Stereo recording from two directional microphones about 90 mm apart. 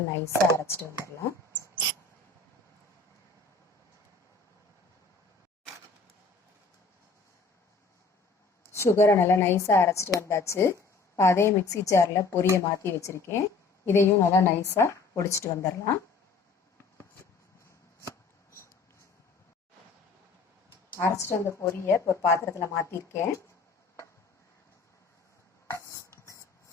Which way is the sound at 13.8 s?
30° left (ahead or behind).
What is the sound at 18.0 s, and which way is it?
Chopping, 35° left (ahead or behind).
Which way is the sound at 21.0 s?
30° left (ahead or behind).